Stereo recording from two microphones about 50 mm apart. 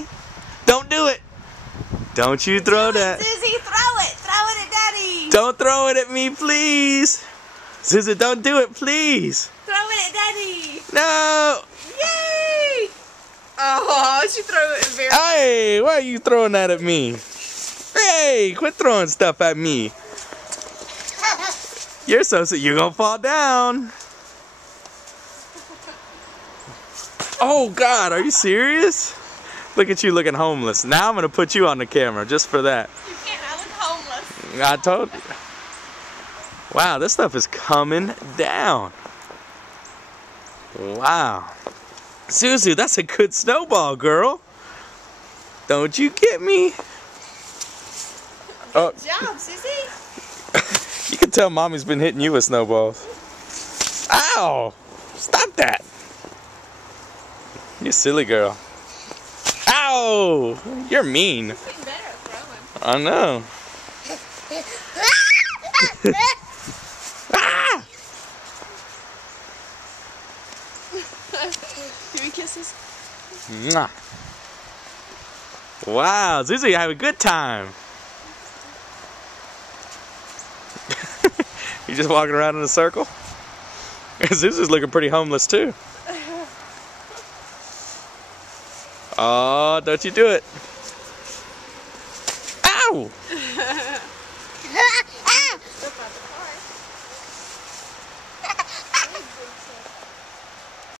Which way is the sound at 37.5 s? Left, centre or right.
Left.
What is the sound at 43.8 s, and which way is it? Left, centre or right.
Speech, centre.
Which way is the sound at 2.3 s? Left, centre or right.
Left.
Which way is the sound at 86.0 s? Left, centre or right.
Left.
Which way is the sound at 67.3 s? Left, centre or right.
Centre.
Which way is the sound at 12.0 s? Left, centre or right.
Right.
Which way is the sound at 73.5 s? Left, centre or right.
Left.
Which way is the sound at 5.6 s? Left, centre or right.
Left.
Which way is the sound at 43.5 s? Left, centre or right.
Left.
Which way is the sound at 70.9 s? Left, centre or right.
Left.